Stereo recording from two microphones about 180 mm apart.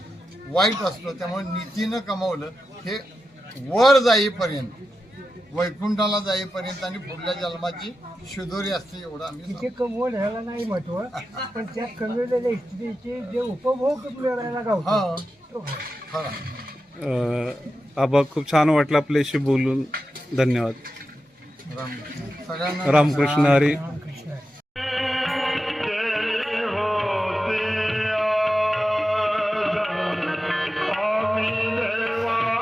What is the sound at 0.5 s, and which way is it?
A man's voice, centre (ahead or behind).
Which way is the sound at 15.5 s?
20° right (ahead or behind).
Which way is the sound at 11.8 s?
25° right (ahead or behind).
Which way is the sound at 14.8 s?
Centre (ahead or behind).